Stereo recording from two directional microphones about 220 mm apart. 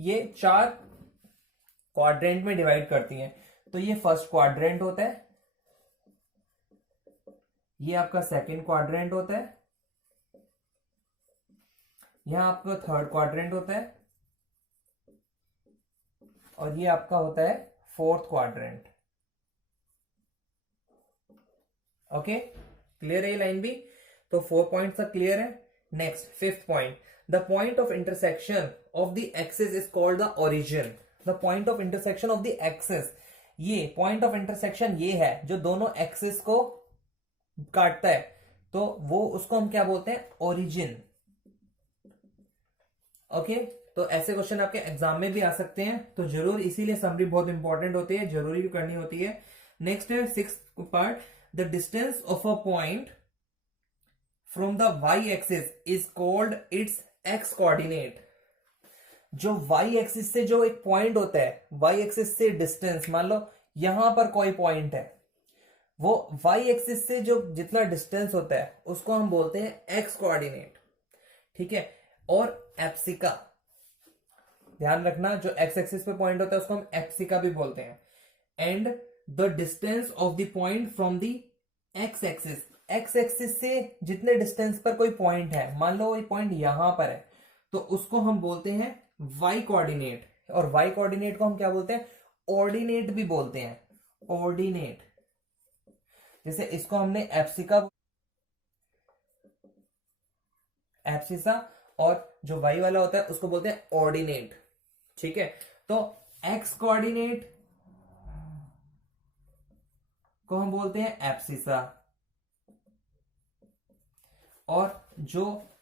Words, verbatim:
ये चार क्वाड्रेंट में डिवाइड करती हैं। तो ये फर्स्ट क्वाड्रेंट होता है, ये आपका सेकंड क्वाड्रेंट होता है, यहां आपका थर्ड क्वाड्रेंट होता है, और ये आपका होता है फोर्थ क्वाड्रेंट। ओके, क्लियर है ये लाइन भी? तो फोर पॉइंट तक क्लियर है। Next fifth point, the point of intersection of the axis is called the origin. The point of intersection of the axis, ये पॉइंट ऑफ इंटरसेक्शन ये है जो दोनों एक्सिस को काटता है, तो वो उसको हम क्या बोलते हैं? ओरिजिन। ओके, तो ऐसे क्वेश्चन आपके एग्जाम में भी आ सकते हैं, तो जरूर इसीलिए समरी बहुत इंपॉर्टेंट होती है, जरूरी भी करनी होती है। नेक्स्ट है sixth part, the distance of a point from the Y axis is called its x coordinate. जो वाई एक्सिस से जो एक पॉइंट होता है, वाई एक्सिस से डिस्टेंस, मान लो यहां पर कोई पॉइंट है, वो वाई एक्सिस से जो जितना डिस्टेंस होता है उसको हम बोलते हैं एक्स कोऑर्डिनेट। ठीक है, और एप्सिका, ध्यान रखना, जो एक्स एक्सिस पे पॉइंट होता है उसको हम एप्सिका भी बोलते हैं। And the distance of the point from the x axis, x axis से जितने डिस्टेंस पर कोई पॉइंट है, मान लो ये पॉइंट यहां पर है, तो उसको हम बोलते हैं वाई कोऑर्डिनेट। और वाई कोऑर्डिनेट को हम क्या बोलते हैं? ऑर्डिनेट भी बोलते हैं, ऑर्डिनेट। जैसे इसको हमने एप्सिका, एप्सिसा, और जो वाई वाला होता है उसको बोलते हैं ऑर्डिनेट। ठीक है, तो एक्स कोऑर्डिनेट को हम बोलते हैं एप्सिसा, और जो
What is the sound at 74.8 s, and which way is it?
Speech, 30° right (ahead or behind).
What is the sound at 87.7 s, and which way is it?
Music, 20° right (ahead or behind).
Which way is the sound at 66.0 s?
30° right (ahead or behind).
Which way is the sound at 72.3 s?
35° right (ahead or behind).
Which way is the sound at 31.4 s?
30° right (ahead or behind).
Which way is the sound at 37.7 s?
30° right (ahead or behind).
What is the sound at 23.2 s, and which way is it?
Speech, 40° right (ahead or behind).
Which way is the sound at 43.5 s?
35° right (ahead or behind).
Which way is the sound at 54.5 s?
35° right (ahead or behind).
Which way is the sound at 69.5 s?
40° right (ahead or behind).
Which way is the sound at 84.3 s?
30° right (ahead or behind).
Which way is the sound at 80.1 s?
25° right (ahead or behind).